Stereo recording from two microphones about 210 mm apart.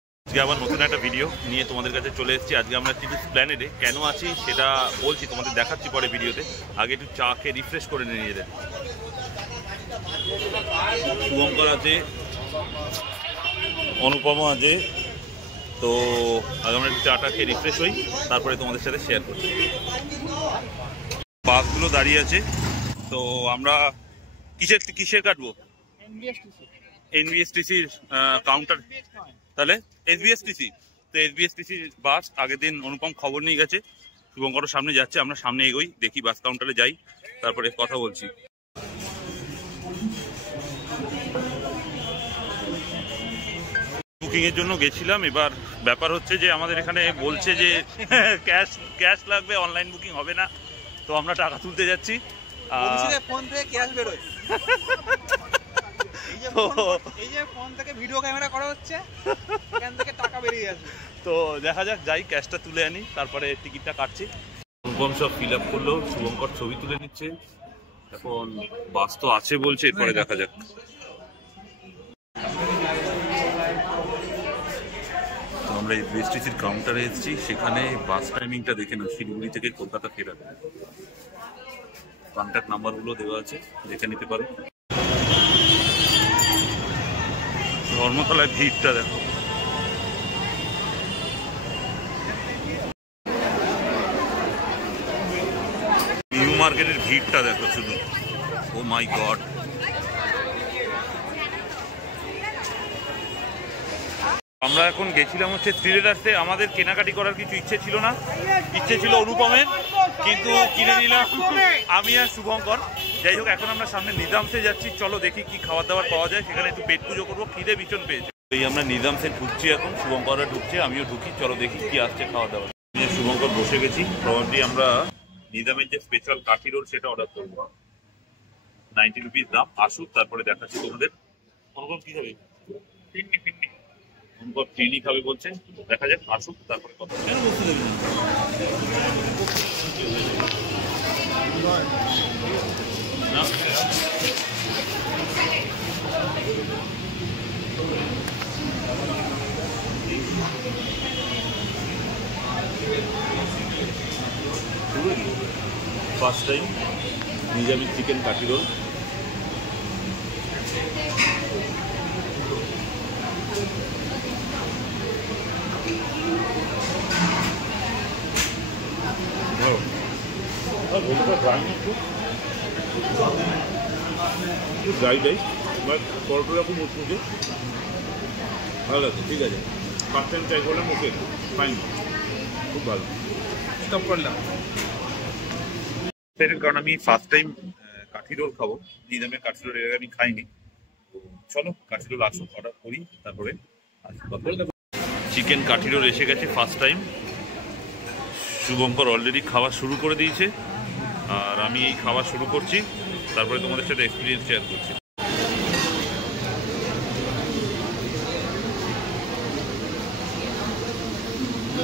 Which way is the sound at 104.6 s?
10° right (ahead or behind).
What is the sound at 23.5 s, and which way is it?
A man's voice, 10° right (ahead or behind).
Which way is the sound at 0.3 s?
5° right (ahead or behind).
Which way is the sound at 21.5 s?
10° right (ahead or behind).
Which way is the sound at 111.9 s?
15° right (ahead or behind).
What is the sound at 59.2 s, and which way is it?
Speech, 5° left (ahead or behind).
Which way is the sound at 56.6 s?
Centre (ahead or behind).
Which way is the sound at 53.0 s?
10° right (ahead or behind).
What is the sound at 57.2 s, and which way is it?
Speech, 20° right (ahead or behind).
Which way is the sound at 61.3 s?
Centre (ahead or behind).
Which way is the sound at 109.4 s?
25° right (ahead or behind).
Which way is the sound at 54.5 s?
Centre (ahead or behind).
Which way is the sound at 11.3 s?
55° right (ahead or behind).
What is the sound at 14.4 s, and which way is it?
Speech, 20° left (ahead or behind).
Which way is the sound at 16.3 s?
5° right (ahead or behind).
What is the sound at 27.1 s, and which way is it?
A man's voice, 15° right (ahead or behind).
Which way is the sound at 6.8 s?
5° right (ahead or behind).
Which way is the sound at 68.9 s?
10° right (ahead or behind).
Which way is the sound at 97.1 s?
5° right (ahead or behind).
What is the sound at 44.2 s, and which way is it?
Speech, 5° right (ahead or behind).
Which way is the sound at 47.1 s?
5° right (ahead or behind).